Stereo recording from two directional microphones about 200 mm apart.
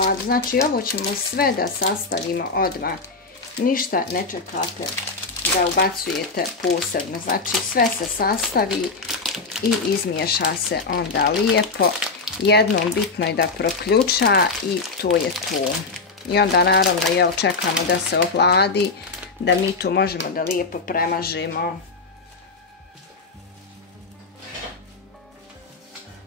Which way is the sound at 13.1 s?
55° left (ahead or behind).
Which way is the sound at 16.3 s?
55° left (ahead or behind).